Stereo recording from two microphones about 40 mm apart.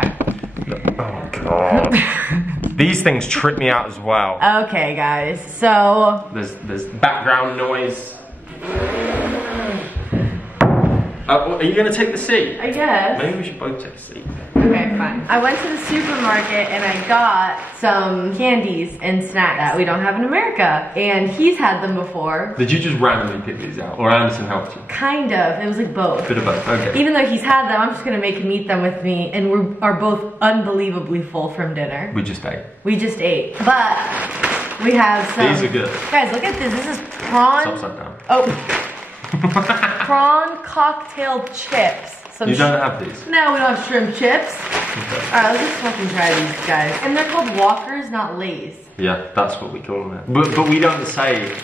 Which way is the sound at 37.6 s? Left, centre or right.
Left.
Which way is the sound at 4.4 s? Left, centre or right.
Right.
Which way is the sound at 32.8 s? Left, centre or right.
Right.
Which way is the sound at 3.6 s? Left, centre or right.
Centre.